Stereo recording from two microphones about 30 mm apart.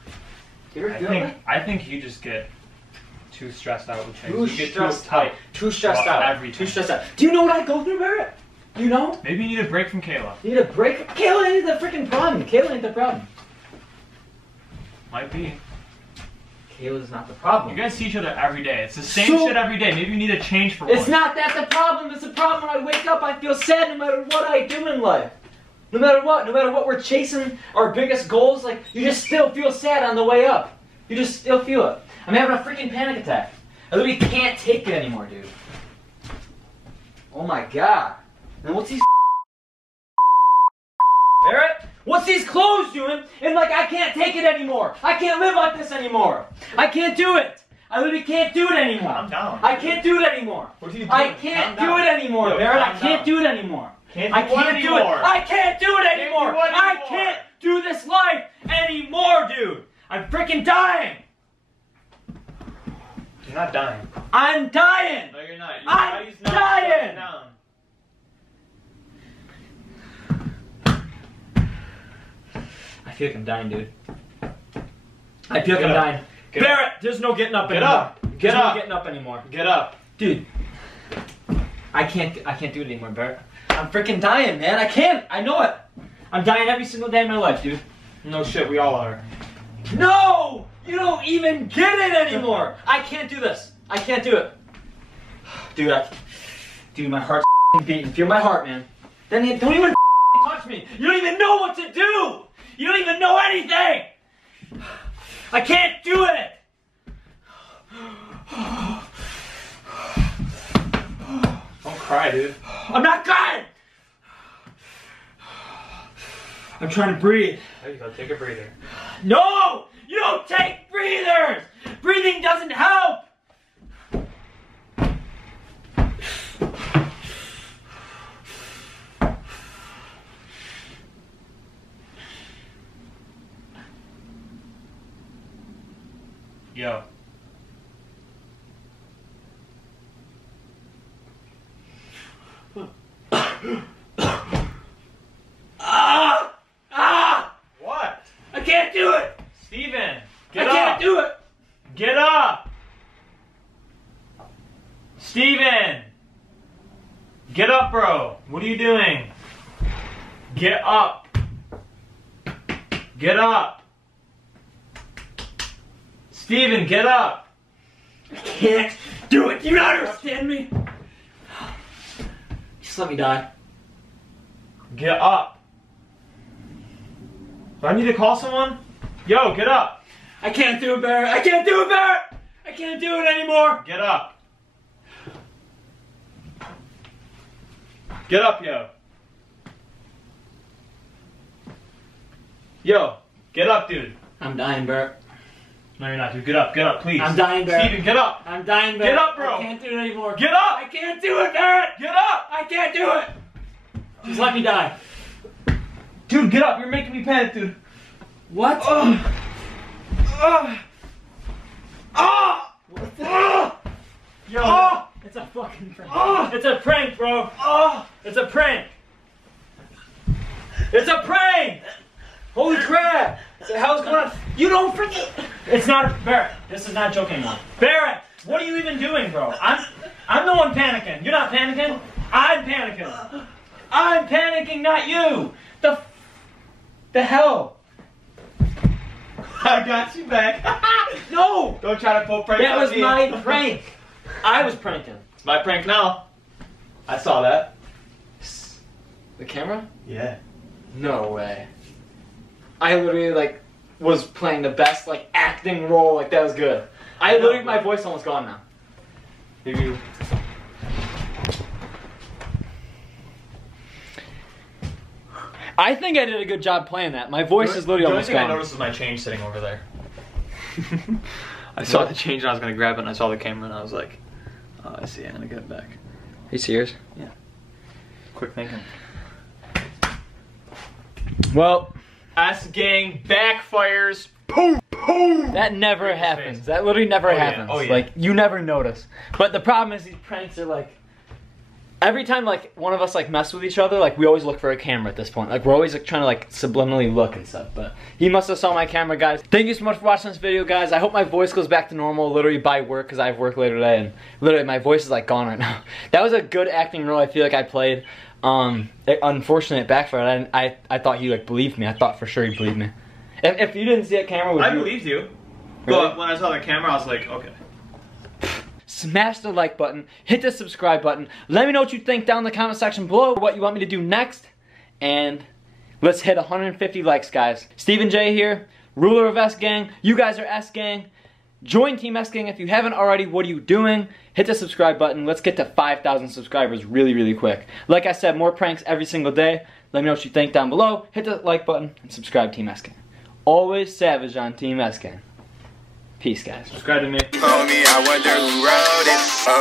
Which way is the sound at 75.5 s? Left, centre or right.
Centre.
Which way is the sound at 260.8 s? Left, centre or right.
Centre.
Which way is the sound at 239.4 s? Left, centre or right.
Centre.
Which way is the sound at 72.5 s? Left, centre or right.
Centre.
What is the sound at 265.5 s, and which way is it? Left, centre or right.
Speech, centre.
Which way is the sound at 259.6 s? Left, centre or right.
Centre.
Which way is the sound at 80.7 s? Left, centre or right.
Centre.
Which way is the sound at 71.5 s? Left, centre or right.
Centre.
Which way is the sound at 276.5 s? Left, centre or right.
Left.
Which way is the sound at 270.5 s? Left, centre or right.
Centre.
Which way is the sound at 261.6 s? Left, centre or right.
Centre.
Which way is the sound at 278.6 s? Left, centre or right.
Centre.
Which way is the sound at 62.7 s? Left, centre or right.
Centre.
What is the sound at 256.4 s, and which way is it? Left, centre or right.
Speech, centre.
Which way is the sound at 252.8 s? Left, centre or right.
Centre.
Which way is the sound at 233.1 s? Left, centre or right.
Centre.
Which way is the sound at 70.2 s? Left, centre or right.
Centre.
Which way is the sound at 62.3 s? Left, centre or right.
Centre.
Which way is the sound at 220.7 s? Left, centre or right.
Centre.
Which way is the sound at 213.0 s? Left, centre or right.
Centre.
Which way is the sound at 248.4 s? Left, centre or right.
Centre.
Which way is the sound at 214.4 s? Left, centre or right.
Centre.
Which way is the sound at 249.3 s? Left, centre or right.
Centre.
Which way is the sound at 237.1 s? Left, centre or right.
Centre.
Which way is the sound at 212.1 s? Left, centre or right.
Centre.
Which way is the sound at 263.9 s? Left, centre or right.
Centre.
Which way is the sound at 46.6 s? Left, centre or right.
Centre.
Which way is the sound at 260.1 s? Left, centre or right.
Centre.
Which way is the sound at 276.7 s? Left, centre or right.
Centre.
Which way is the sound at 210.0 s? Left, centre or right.
Centre.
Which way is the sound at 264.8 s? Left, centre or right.
Centre.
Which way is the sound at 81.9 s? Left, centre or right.
Centre.